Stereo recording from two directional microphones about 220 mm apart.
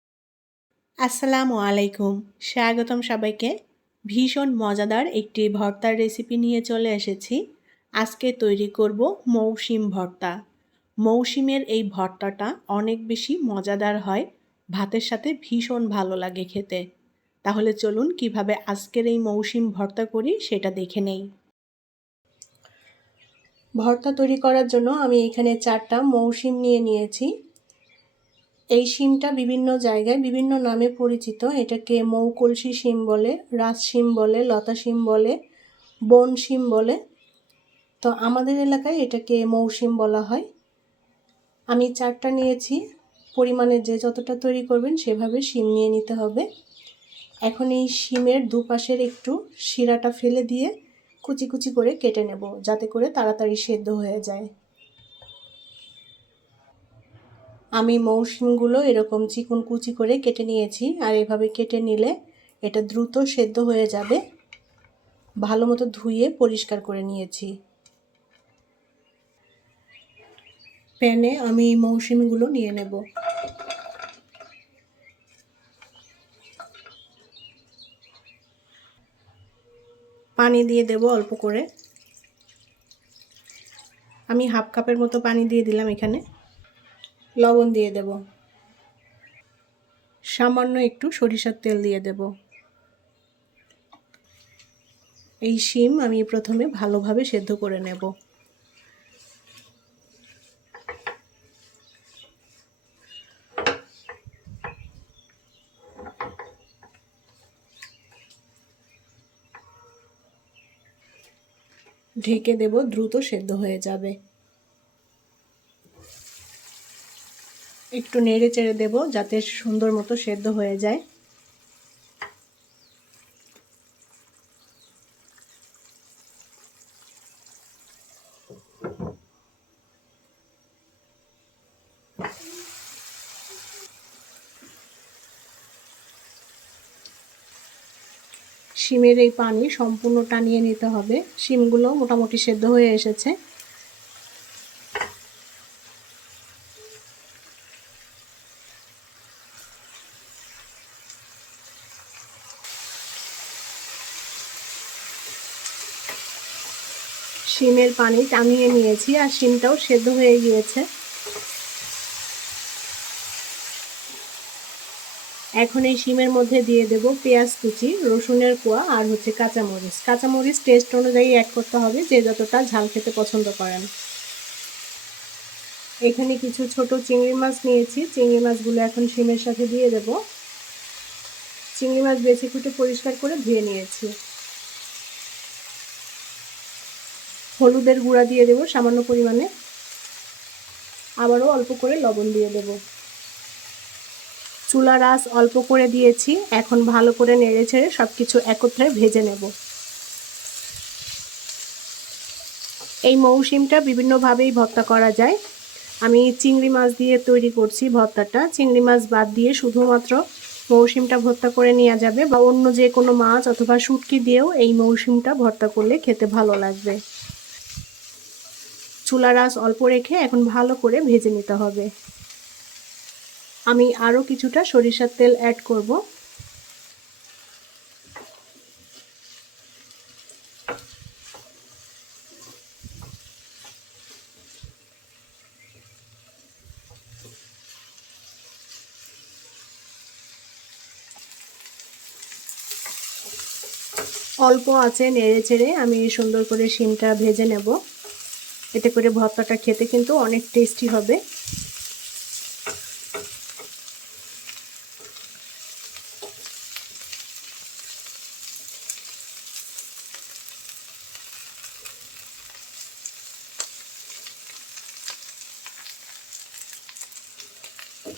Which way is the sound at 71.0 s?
30° right (ahead or behind).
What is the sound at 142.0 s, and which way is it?
Speech, 45° right (ahead or behind).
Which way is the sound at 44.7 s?
25° right (ahead or behind).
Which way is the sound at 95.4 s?
40° right (ahead or behind).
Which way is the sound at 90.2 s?
45° right (ahead or behind).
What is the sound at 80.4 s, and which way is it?
Speech, 40° right (ahead or behind).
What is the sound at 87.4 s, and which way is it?
Speech, 30° right (ahead or behind).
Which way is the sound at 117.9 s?
Centre (ahead or behind).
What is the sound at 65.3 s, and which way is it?
Speech, 20° right (ahead or behind).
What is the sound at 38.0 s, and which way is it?
Speech, 25° right (ahead or behind).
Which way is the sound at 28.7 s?
25° right (ahead or behind).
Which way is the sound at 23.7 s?
25° right (ahead or behind).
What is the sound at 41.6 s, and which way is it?
Speech, 25° right (ahead or behind).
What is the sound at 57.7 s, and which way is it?
Speech, 25° right (ahead or behind).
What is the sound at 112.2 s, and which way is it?
A woman's voice, 35° right (ahead or behind).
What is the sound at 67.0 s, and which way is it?
Speech, 25° right (ahead or behind).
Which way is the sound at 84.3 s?
40° right (ahead or behind).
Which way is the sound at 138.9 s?
45° right (ahead or behind).